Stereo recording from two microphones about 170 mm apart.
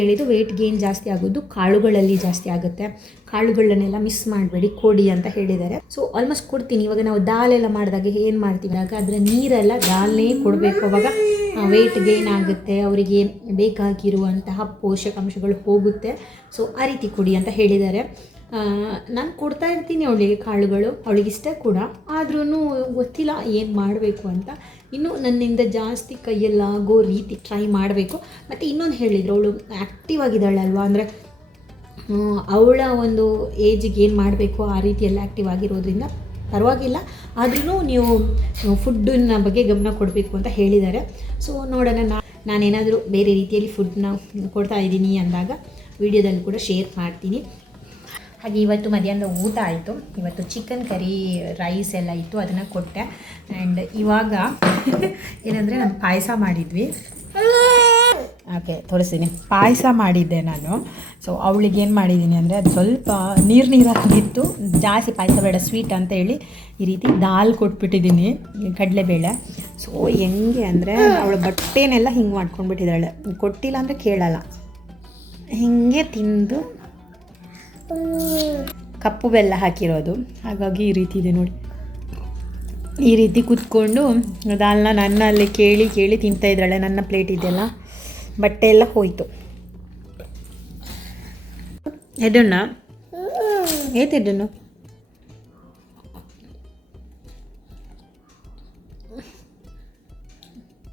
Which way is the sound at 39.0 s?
Centre (ahead or behind).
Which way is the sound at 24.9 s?
Centre (ahead or behind).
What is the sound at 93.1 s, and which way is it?
Music, 10° right (ahead or behind).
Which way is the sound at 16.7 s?
5° right (ahead or behind).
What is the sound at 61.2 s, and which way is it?
Speech, 10° right (ahead or behind).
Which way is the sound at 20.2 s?
5° right (ahead or behind).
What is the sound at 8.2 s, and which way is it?
A woman's voice, 5° right (ahead or behind).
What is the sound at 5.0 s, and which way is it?
A woman's voice, 5° right (ahead or behind).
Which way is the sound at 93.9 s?
Centre (ahead or behind).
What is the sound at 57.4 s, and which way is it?
Baby cry, 85° right.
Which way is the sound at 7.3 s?
30° right (ahead or behind).